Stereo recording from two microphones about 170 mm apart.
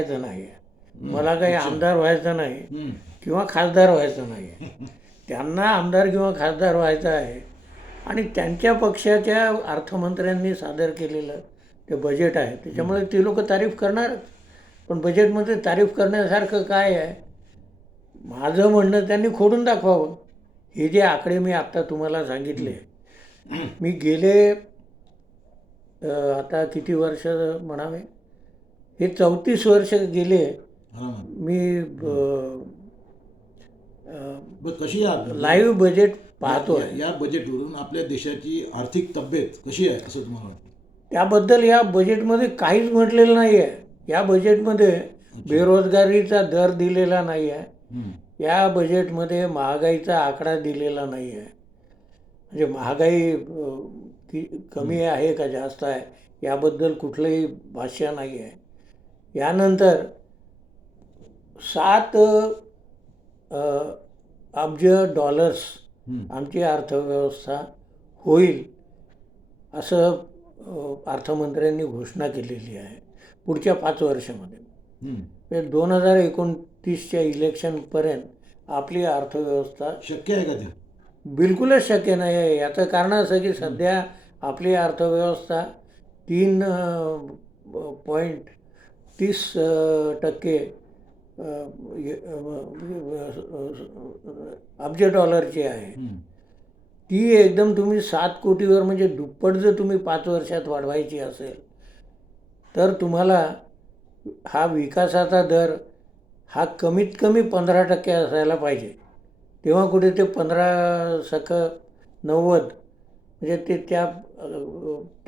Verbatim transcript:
नाही, मला काही आमदार व्हायचं नाही किंवा खासदार व्हायचं नाही. त्यांना आमदार किंवा खासदार व्हायचं आहे आणि त्यांच्या पक्षाच्या अर्थमंत्र्यांनी सादर केलेलं ते बजेट आहे, त्याच्यामुळे ते लोक तारीफ करणारच. पण बजेटमध्ये तारीफ करण्यासारखं काय आहे? माझं म्हणणं त्यांनी खोडून दाखवावं. हे जे आकडे मी आत्ता तुम्हाला सांगितले, मी गेले आता किती वर्ष म्हणावे, हे चौतीस वर्ष गेले मी कशी लाईव्ह बजेट पाहतो आहे. या बजेटवरून आपल्या देशाची आर्थिक तब्येत कशी आहे असं तुम्हाला वाटतं? त्याबद्दल या बजेटमध्ये काहीच म्हटलेलं नाही आहे. या बजेटमध्ये बेरोजगारीचा दर दिलेला नाही आहे, या बजेटमध्ये महागाईचा आकडा दिलेला नाही आहे. म्हणजे महागाई की कमी आहे का जास्त आहे याबद्दल कुठलंही भाष्य नाही आहे. यानंतर सात अब्ज डॉलर्स आमची अर्थव्यवस्था होईल असं अर्थमंत्र्यांनी घोषणा केलेली आहे पुढच्या पाच वर्षामध्ये. दोन हजार एकोणतीसच्या इलेक्शनपर्यंत आपली अर्थव्यवस्था शक्य आहे का? ते बिलकुलच शक्य नाही आहे. याचं कारण असं की सध्या आपली अर्थव्यवस्था तीन पॉईंट तीस टक्के अब्ज डॉलरची आहे. ती एकदम तुम्ही सात कोटीवर म्हणजे दुप्पट जर तुम्ही पाच वर्षात वाढवायची असेल तर तुम्हाला हा विकासाचा दर हा कमीत कमी पंधरा टक्के असायला पाहिजे. तेव्हा कुठे ते पंधरा सख नव्वद म्हणजे ते त्या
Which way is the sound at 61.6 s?
10° right (ahead or behind).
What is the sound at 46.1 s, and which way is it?
Speech, 10° right (ahead or behind).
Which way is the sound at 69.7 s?
10° right (ahead or behind).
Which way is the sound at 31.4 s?
10° right (ahead or behind).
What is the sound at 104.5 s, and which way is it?
Speech, 10° right (ahead or behind).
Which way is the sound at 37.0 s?
30° left (ahead or behind).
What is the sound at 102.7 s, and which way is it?
Speech, 10° right (ahead or behind).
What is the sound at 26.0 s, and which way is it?
Speech, 5° right (ahead or behind).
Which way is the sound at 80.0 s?
35° left (ahead or behind).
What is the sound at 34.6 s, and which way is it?
A man's voice, 35° left (ahead or behind).